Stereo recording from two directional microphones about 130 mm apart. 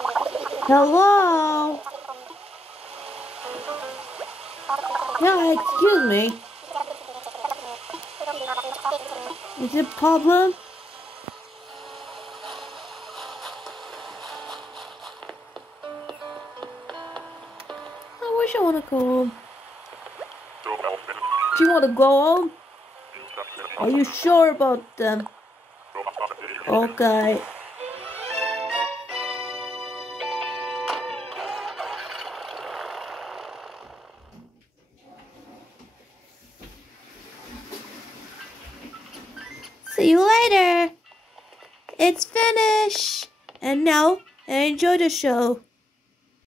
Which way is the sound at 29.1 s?
5° right (ahead or behind).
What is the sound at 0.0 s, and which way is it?
Frog, 5° right (ahead or behind).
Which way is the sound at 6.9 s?
50° right (ahead or behind).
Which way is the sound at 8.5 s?
5° right (ahead or behind).